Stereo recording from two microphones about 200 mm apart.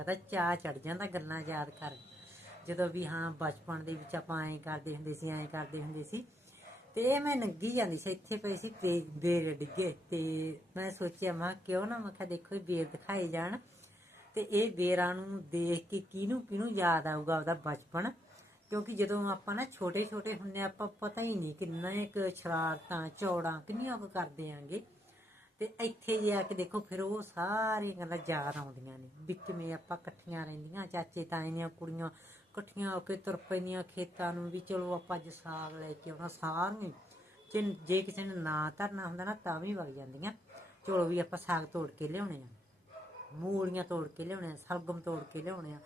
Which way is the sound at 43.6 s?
10° right (ahead or behind).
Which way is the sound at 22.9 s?
10° right (ahead or behind).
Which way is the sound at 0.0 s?
10° right (ahead or behind).